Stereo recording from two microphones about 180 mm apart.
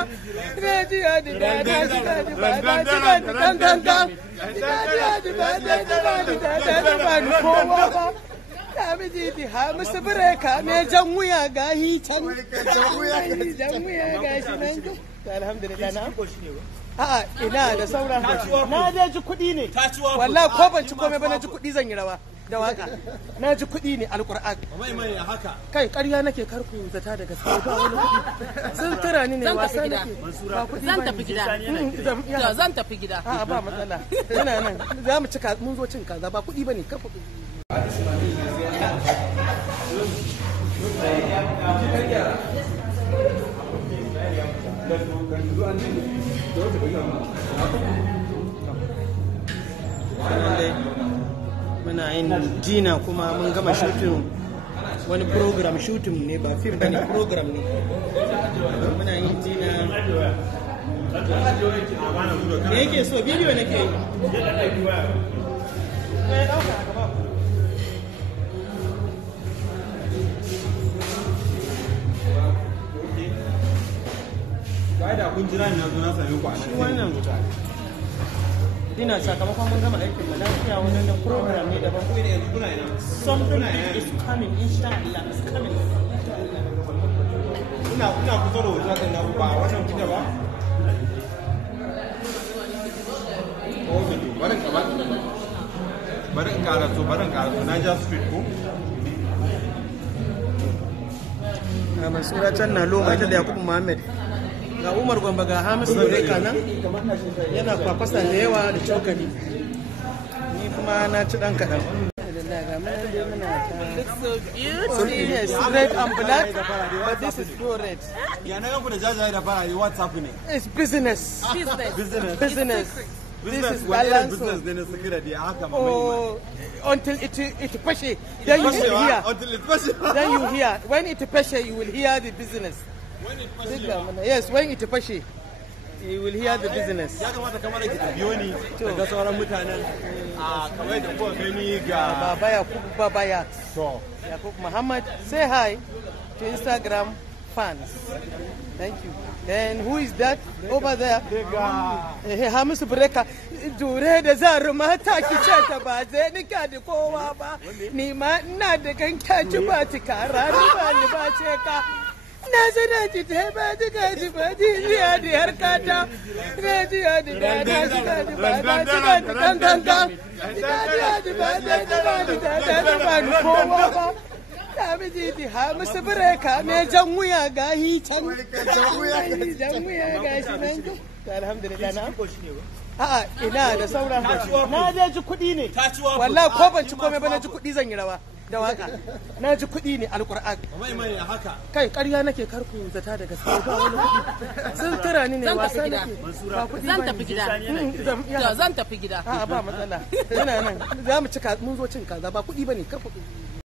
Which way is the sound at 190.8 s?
25° right (ahead or behind).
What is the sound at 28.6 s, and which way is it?
Speech, 5° left (ahead or behind).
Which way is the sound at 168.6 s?
5° right (ahead or behind).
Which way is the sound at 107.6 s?
15° left (ahead or behind).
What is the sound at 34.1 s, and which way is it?
Speech, 20° right (ahead or behind).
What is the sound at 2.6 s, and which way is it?
A man's voice, 10° right (ahead or behind).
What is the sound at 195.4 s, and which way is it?
Speech, 15° right (ahead or behind).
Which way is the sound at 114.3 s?
10° right (ahead or behind).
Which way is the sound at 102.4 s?
15° left (ahead or behind).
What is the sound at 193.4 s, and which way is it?
Speech, 25° right (ahead or behind).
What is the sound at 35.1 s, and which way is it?
Speech, 5° left (ahead or behind).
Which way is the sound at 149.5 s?
10° left (ahead or behind).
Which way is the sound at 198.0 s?
5° left (ahead or behind).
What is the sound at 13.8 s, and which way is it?
Speech, 50° left (ahead or behind).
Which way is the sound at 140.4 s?
5° right (ahead or behind).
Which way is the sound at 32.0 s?
5° left (ahead or behind).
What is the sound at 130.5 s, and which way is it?
Speech, 5° left (ahead or behind).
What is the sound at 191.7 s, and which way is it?
Speech, 5° left (ahead or behind).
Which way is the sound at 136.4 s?
5° left (ahead or behind).